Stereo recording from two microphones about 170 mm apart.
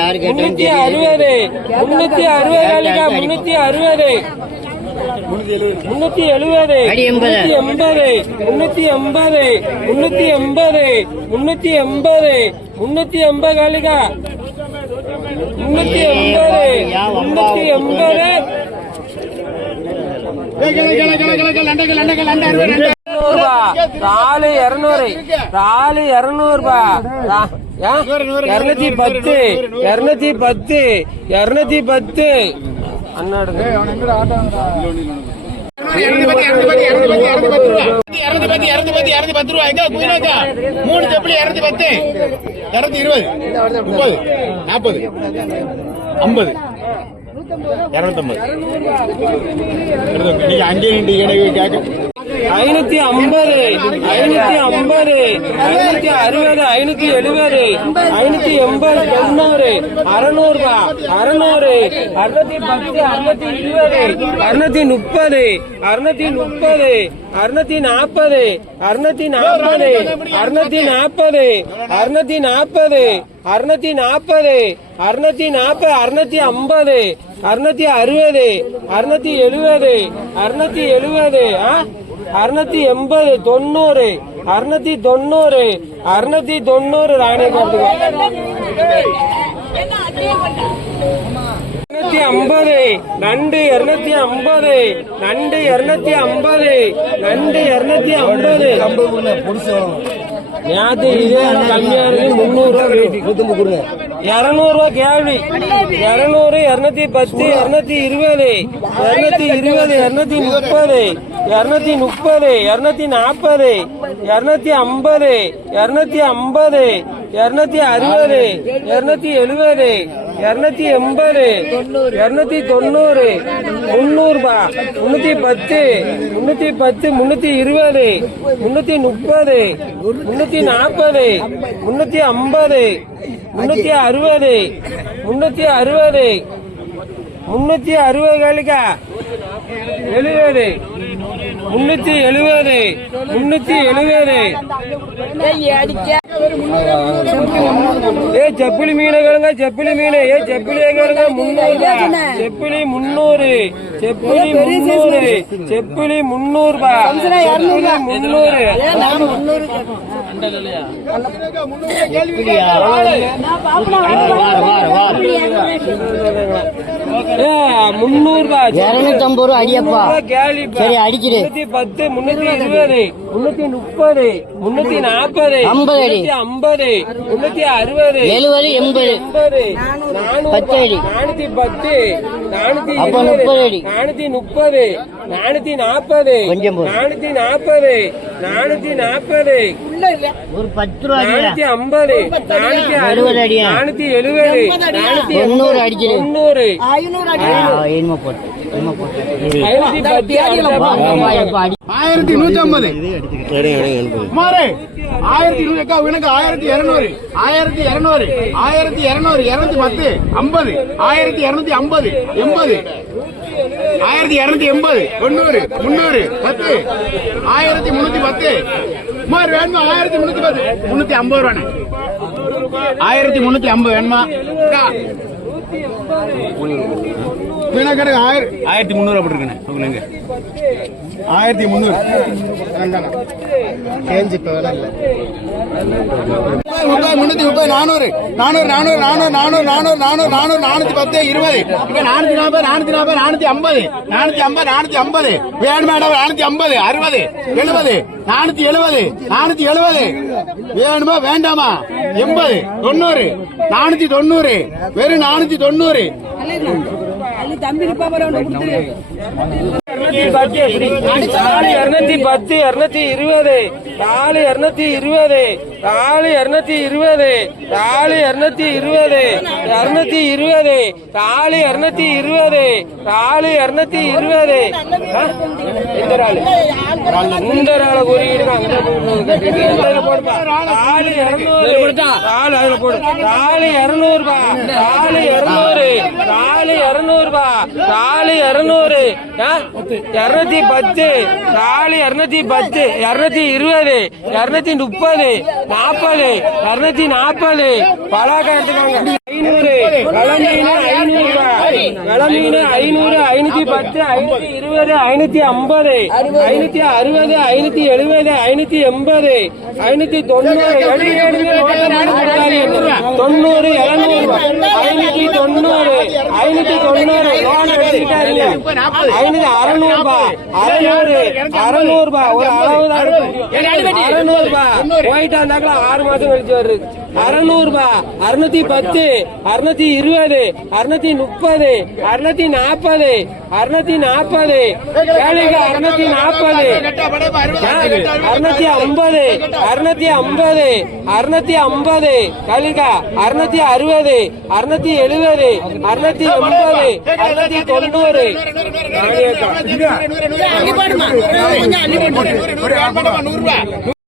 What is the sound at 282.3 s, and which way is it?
Speech, 40° left (ahead or behind).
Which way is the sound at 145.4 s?
45° left (ahead or behind).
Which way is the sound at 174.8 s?
50° right (ahead or behind).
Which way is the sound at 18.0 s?
35° right (ahead or behind).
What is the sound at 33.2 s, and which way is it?
Speech, 30° right (ahead or behind).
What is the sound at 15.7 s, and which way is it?
Speech, 45° right (ahead or behind).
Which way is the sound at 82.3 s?
55° right (ahead or behind).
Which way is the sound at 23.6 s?
30° right (ahead or behind).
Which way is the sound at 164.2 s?
30° left (ahead or behind).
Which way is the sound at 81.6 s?
65° right (ahead or behind).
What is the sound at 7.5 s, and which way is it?
Speech, 40° right (ahead or behind).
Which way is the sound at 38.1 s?
35° right (ahead or behind).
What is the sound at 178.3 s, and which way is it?
Speech, 25° left (ahead or behind).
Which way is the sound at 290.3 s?
35° left (ahead or behind).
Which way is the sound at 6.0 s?
35° right (ahead or behind).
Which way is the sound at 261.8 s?
65° left (ahead or behind).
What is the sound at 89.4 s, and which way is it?
Speech, 35° left (ahead or behind).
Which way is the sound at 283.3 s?
50° left (ahead or behind).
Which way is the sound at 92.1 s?
60° right (ahead or behind).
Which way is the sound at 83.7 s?
50° right (ahead or behind).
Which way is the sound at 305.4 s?
40° right (ahead or behind).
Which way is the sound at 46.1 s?
35° right (ahead or behind).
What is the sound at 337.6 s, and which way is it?
Speech, 65° right (ahead or behind).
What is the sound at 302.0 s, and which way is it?
Speech, 40° right (ahead or behind).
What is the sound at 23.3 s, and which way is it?
Speech, 30° right (ahead or behind).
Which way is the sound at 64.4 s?
90° right.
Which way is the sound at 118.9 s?
65° right (ahead or behind).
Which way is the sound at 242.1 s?
15° right (ahead or behind).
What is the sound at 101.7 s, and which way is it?
A man's voice, 45° right (ahead or behind).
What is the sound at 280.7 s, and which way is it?
Speech, 55° left (ahead or behind).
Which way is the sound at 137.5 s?
50° right (ahead or behind).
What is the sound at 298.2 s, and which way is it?
Speech, 55° left (ahead or behind).